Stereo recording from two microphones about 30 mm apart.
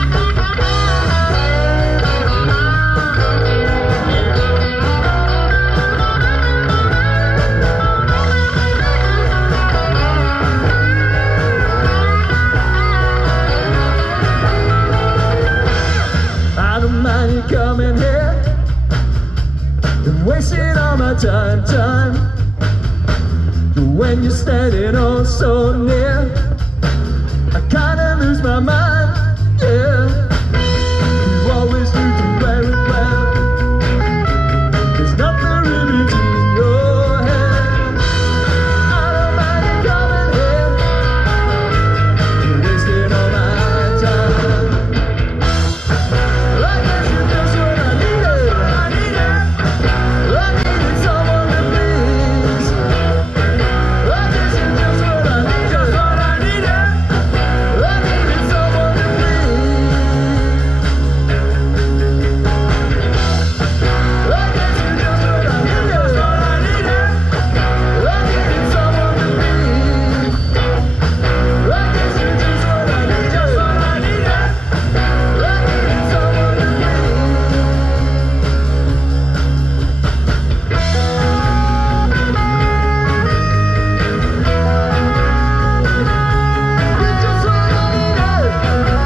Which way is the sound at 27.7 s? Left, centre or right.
Left.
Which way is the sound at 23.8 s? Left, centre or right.
Left.